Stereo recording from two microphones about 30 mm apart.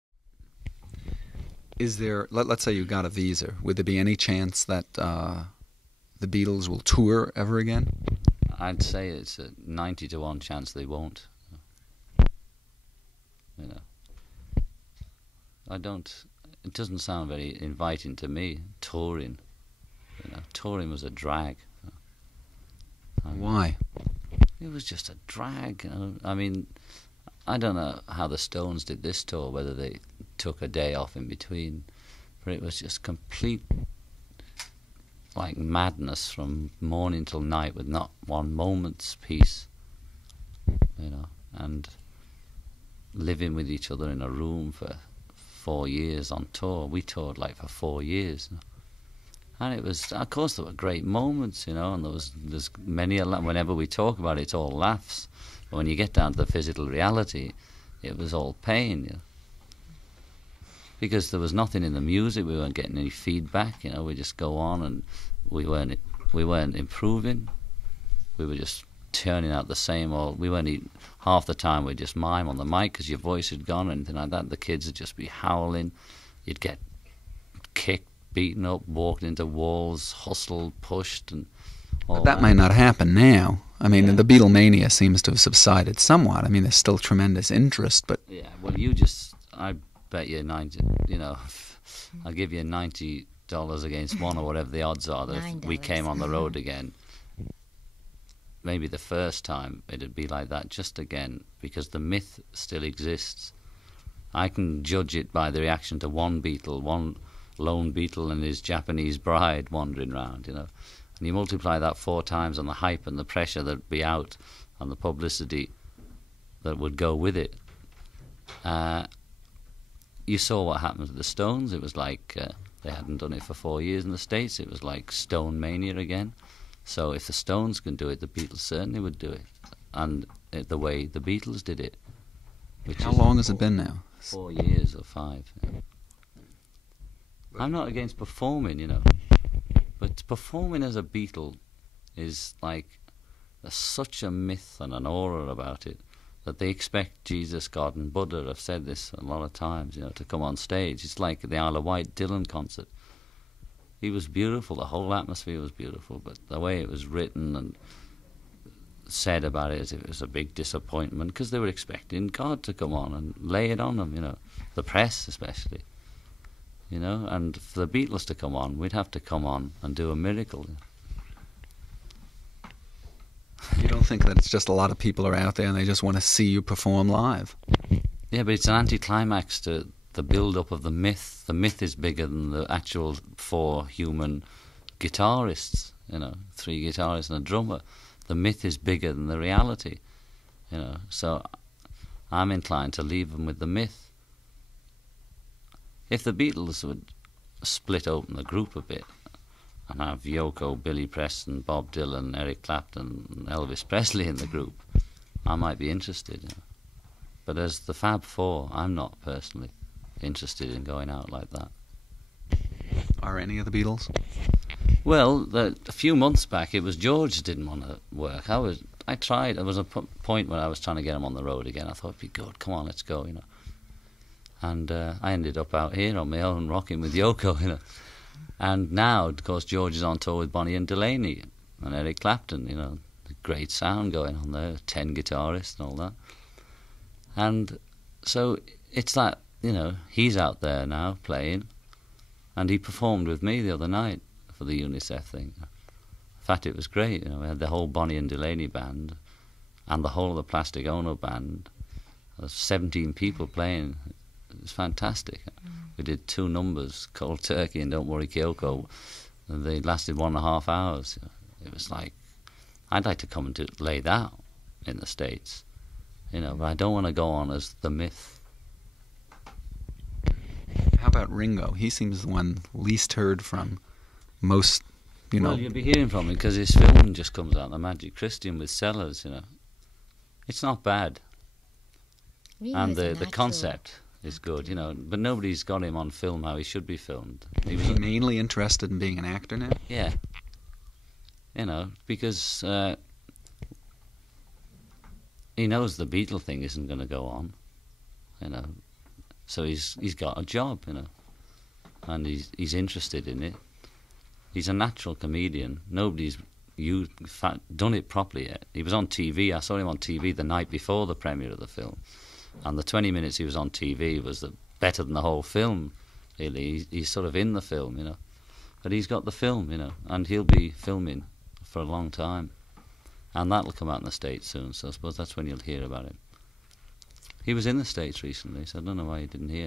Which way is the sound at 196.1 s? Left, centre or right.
Centre.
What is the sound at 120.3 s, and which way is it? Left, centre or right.
Speech, centre.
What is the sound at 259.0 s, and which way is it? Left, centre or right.
Speech, centre.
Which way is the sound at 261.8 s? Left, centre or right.
Centre.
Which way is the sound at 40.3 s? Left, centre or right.
Centre.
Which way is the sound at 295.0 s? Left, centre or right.
Centre.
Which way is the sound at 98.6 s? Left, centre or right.
Centre.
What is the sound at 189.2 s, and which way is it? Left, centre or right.
Speech, centre.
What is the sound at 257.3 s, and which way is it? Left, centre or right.
Speech, centre.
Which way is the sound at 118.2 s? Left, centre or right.
Centre.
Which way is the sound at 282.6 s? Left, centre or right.
Centre.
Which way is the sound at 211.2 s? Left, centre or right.
Centre.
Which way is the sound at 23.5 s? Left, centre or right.
Centre.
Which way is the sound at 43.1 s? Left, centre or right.
Centre.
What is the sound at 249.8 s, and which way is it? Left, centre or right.
Speech, centre.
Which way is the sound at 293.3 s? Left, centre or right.
Centre.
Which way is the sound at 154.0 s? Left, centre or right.
Centre.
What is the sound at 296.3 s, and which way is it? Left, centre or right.
Speech, centre.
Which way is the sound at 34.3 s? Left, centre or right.
Centre.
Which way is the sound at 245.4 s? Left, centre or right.
Centre.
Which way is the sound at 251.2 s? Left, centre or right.
Centre.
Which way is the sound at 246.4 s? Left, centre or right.
Centre.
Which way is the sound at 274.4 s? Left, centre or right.
Centre.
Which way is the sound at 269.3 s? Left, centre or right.
Centre.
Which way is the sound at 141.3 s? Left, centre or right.
Centre.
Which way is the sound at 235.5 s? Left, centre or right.
Centre.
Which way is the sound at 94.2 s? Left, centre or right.
Centre.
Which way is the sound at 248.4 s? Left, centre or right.
Right.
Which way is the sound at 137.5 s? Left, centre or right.
Centre.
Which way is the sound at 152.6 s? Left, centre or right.
Centre.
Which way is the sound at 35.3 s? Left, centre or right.
Centre.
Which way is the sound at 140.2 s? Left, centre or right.
Centre.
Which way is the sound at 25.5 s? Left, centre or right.
Centre.